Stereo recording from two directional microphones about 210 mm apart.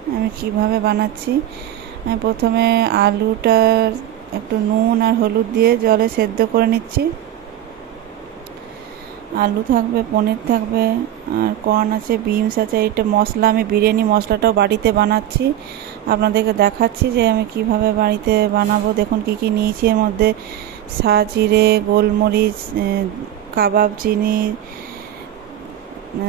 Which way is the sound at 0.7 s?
50° right (ahead or behind).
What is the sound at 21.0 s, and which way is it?
Speech, 50° right (ahead or behind).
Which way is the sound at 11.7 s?
45° right (ahead or behind).